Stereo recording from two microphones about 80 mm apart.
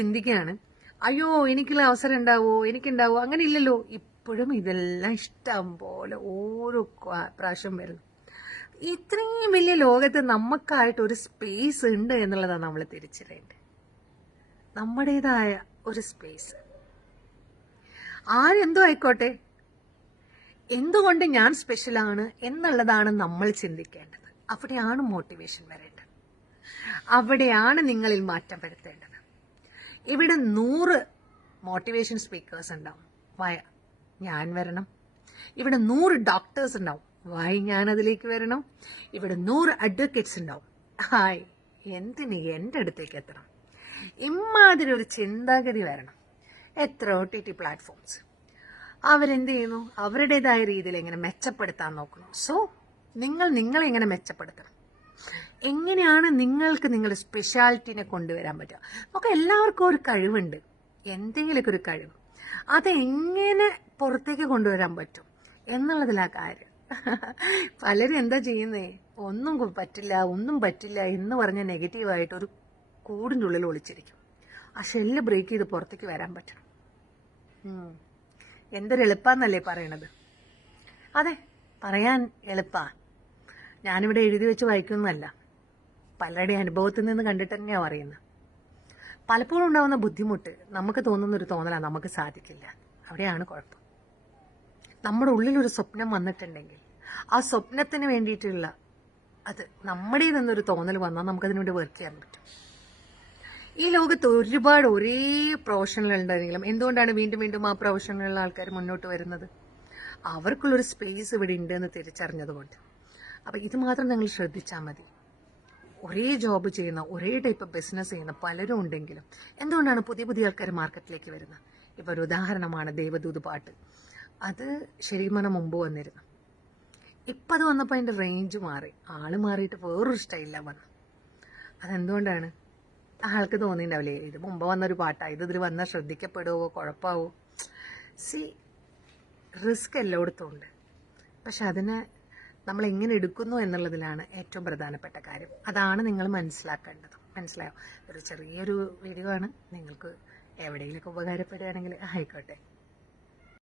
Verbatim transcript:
ചിന്തിക്കുകയാണ്, അയ്യോ എനിക്കുള്ള അവസരം ഉണ്ടാവോ എനിക്കുണ്ടാവോ, അങ്ങനെ ഇല്ലല്ലോ. ഇപ്പോഴും ഇതെല്ലാം ഇഷ്ടം പോലെ ഓരോ പ്രാവശ്യം വരുന്നു. ഇത്രയും വലിയ ലോകത്ത് നമുക്കായിട്ട് ഒരു സ്പേസ് ഉണ്ട് എന്നുള്ളതാണ് നമ്മൾ തിരിച്ചറിയേണ്ടത്. നമ്മുടേതായ ഒരു സ്പേസ്. ആരെന്തോ ആയിക്കോട്ടെ, എന്തുകൊണ്ട് ഞാൻ സ്പെഷ്യലാണ് എന്നുള്ളതാണ് നമ്മൾ ചിന്തിക്കേണ്ടത്. അവിടെയാണ് മോട്ടിവേഷൻ വരേണ്ടത്. അവിടെയാണ് നിങ്ങളിൽ മാറ്റം വരുത്തേണ്ടത്. ഇവിടെ നൂറ് മോട്ടിവേഷൻ സ്പീക്കേഴ്സ് ഉണ്ടാവും, വയ ഞാൻ വരണം. ഇവിടെ നൂറ് ഡോക്ടേഴ്സ് ഉണ്ടാവും, വായി ഞാൻ അതിലേക്ക് വരണം. ഇവിടെ നൂറ് അഡ്വക്കേറ്റ്സ് ഉണ്ടാവും, ഹായ് എന്തിന് എൻ്റെ അടുത്തേക്ക് എത്തണം. ഇമാതിരി ഒരു ചിന്താഗതി വരണം. എത്ര ഒ ടി ടി പ്ലാറ്റ്ഫോംസ് അവരെന്ത് ചെയ്യുന്നു, അവരുടേതായ രീതിയിൽ എങ്ങനെ മെച്ചപ്പെടുത്താൻ നോക്കുന്നു. സോ നിങ്ങൾ നിങ്ങളെ എങ്ങനെ മെച്ചപ്പെടുത്തണം, എങ്ങനെയാണ് നിങ്ങൾക്ക് നിങ്ങളുടെ സ്പെഷ്യാലിറ്റിനെ കൊണ്ടുവരാൻ പറ്റുക. നമുക്ക് എല്ലാവർക്കും ഒരു കഴിവുണ്ട്, എന്തെങ്കിലുമൊക്കെ ഒരു കഴിവ്. അതെങ്ങനെ പുറത്തേക്ക് കൊണ്ടുവരാൻ പറ്റും എന്നുള്ളതിലാ കാര്യം. പലരും എന്താ ചെയ്യുന്നേ, ഒന്നും പറ്റില്ല ഒന്നും പറ്റില്ല എന്ന് പറഞ്ഞ നെഗറ്റീവായിട്ട് ഒരു കൂടിൻ്റെ ഉള്ളിൽ ഒളിച്ചിരിക്കും. ആ ഷെല്ല് ബ്രേക്ക് ചെയ്ത് പുറത്തേക്ക് വരാൻ പറ്റണം. എന്തൊരു എളുപ്പാന്നല്ലേ പറയണത്. അതെ, പറയാൻ എളുപ്പാ. ഞാനിവിടെ എഴുതി വെച്ച് വായിക്കുന്നതല്ല, പലരുടെ അനുഭവത്തിൽ നിന്ന് കണ്ടിട്ട് തന്നെയാണ് പറയുന്നത്. പലപ്പോഴും ഉണ്ടാകുന്ന ബുദ്ധിമുട്ട് നമുക്ക് തോന്നുന്നൊരു തോന്നലാണ് നമുക്ക് സാധിക്കില്ല. അവിടെയാണ് കുഴപ്പം. നമ്മുടെ ഉള്ളിലൊരു സ്വപ്നം വന്നിട്ടുണ്ടെങ്കിൽ ആ സ്വപ്നത്തിന് വേണ്ടിയിട്ടുള്ള അത് നമ്മുടെ നിന്നൊരു തോന്നൽ വന്നാൽ നമുക്കതിനു വേണ്ടി വർക്ക് ചെയ്യാൻ പറ്റും. ഈ ലോകത്ത് ഒരുപാട് ഒരേ പ്രൊഫഷണൽ ഉണ്ടെങ്കിലും എന്തുകൊണ്ടാണ് വീണ്ടും വീണ്ടും ആ പ്രൊഫഷണലുള്ള ആൾക്കാർ മുന്നോട്ട് വരുന്നത്? അവർക്കുള്ളൊരു സ്പേസ് ഇവിടെ ഉണ്ട് എന്ന് തിരിച്ചറിഞ്ഞതുകൊണ്ട്. അപ്പം ഇത് മാത്രം നിങ്ങൾ ശ്രദ്ധിച്ചാൽ മതി. ഒരേ ജോബ് ചെയ്യുന്ന ഒരേ ടൈപ്പ് ബിസിനസ് ചെയ്യുന്ന പലരും ഉണ്ടെങ്കിലും എന്തുകൊണ്ടാണ് പുതിയ പുതിയ ആൾക്കാർ മാർക്കറ്റിലേക്ക് വരുന്നത്? ഇപ്പോൾ ഒരു ഉദാഹരണമാണ് ദേവദൂത് പാട്ട്. അത് ശരിമന മുമ്പ് വന്നിരുന്നു. ഇപ്പം അത് വന്നപ്പോൾ അതിൻ്റെ റേഞ്ച് മാറി, ആള് മാറിയിട്ട് വേറൊരു സ്റ്റൈലിലാണ് വന്നു. അതെന്തുകൊണ്ടാണ്? ആൾക്ക് തോന്നിയിട്ടുണ്ടാവില്ലേ ഇത് മുമ്പ് വന്നൊരു പാട്ടാണ്, ഇത് ഇതിൽ വന്നാൽ ശ്രദ്ധിക്കപ്പെടുമോ കുഴപ്പമാവോ? സി റിസ്ക് എല്ലായിടത്തും ഉണ്ട്, പക്ഷെ അതിനെ നമ്മൾ എങ്ങനെ എടുക്കുന്നു എന്നുള്ളതിലാണ് ഏറ്റവും പ്രധാനപ്പെട്ട കാര്യം. അതാണ് നിങ്ങൾ മനസ്സിലാക്കേണ്ടത്. മനസ്സിലായോ? ഒരു ചെറിയൊരു വീഡിയോ ആണ്, നിങ്ങൾക്ക് എവിടെയെങ്കിലുമൊക്കെ ഉപകാരപ്പെടുകയാണെങ്കിൽ ആയിക്കോട്ടെ.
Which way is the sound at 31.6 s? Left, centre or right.
Left.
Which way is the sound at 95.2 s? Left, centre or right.
Left.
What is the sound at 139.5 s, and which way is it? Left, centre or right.
A woman's voice, left.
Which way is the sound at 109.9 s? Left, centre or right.
Left.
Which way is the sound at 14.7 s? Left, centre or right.
Left.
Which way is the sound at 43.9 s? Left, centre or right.
Left.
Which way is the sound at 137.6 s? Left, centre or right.
Left.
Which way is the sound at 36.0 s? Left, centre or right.
Left.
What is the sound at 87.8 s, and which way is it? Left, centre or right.
Speech, left.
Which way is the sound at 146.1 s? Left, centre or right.
Left.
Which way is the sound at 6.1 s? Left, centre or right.
Left.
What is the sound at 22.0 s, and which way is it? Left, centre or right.
A woman's voice, left.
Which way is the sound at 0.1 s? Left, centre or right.
Left.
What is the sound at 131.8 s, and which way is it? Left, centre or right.
A woman's voice, left.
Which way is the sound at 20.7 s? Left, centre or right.
Left.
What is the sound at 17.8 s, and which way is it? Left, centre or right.
A woman's voice, left.